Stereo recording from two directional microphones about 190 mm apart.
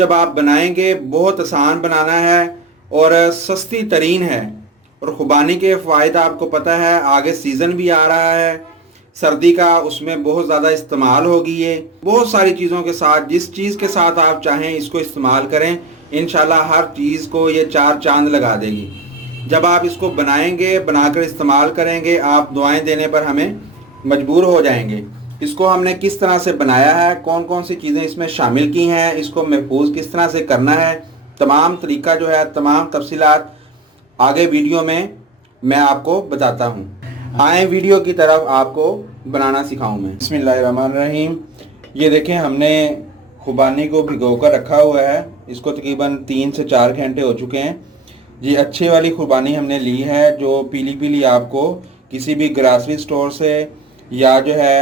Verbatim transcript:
जब आप बनाएंगे बहुत आसान बनाना है और सस्ती तरीन है। और खुबानी के फ़ायदे आपको पता है, आगे सीज़न भी आ रहा है सर्दी का, उसमें बहुत ज़्यादा इस्तेमाल होगी। ये बहुत सारी चीज़ों के साथ, जिस चीज़ के साथ आप चाहें इसको इस्तेमाल करें, इंशाल्लाह हर चीज़ को ये चार चांद लगा देगी। जब आप इसको बनाएंगे, बनाकर इस्तेमाल करेंगे, आप दुआएं देने पर हमें मजबूर हो जाएंगे। इसको हमने किस तरह से बनाया है, कौन कौन सी चीज़ें इसमें शामिल की हैं, इसको महफूज किस तरह से करना है, तमाम तरीका जो है, तमाम तफसीलात आगे वीडियो में मैं आपको बताता हूँ। आए वीडियो की तरफ आपको बनाना सिखाऊं मैं। बिस्मिल्लाहिर्रहमानिर्रहीम। ये देखें, हमने खुबानी को भिगो कर रखा हुआ है। इसको तकरीबन तीन से चार घंटे हो चुके हैं। ये अच्छी वाली खुबानी हमने ली है, जो पीली पीली आपको किसी भी ग्रॉसरी स्टोर से या जो है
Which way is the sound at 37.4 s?
35° right (ahead or behind).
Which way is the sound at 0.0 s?
35° right (ahead or behind).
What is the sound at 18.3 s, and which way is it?
Speech, 35° right (ahead or behind).